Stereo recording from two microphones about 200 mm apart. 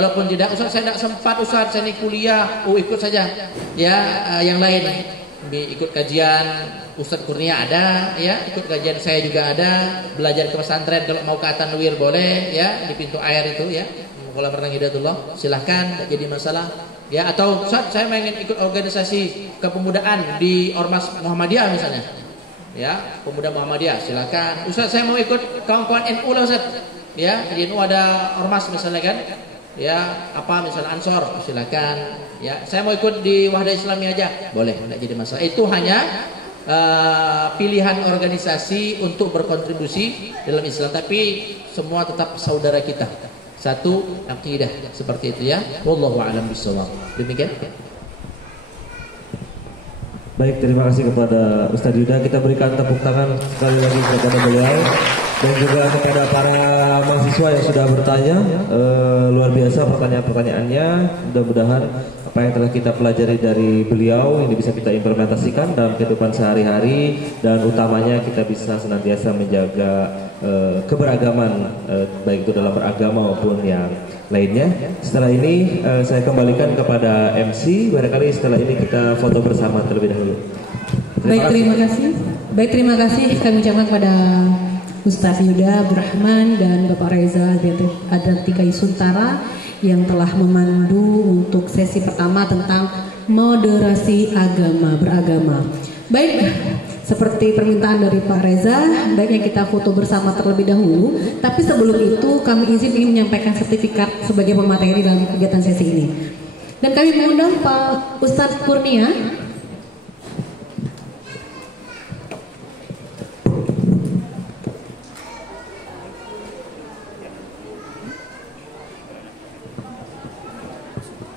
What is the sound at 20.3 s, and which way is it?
Speech, 50° left (ahead or behind).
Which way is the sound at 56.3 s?
50° left (ahead or behind).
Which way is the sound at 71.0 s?
50° left (ahead or behind).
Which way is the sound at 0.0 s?
50° left (ahead or behind).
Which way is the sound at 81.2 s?
50° left (ahead or behind).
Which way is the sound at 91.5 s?
50° left (ahead or behind).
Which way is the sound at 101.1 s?
50° left (ahead or behind).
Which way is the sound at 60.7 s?
50° left (ahead or behind).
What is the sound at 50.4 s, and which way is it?
A man's voice, 50° left (ahead or behind).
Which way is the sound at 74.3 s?
50° left (ahead or behind).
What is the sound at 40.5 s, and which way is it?
A man's voice, 50° left (ahead or behind).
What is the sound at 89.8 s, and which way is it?
A woman's voice, 50° left (ahead or behind).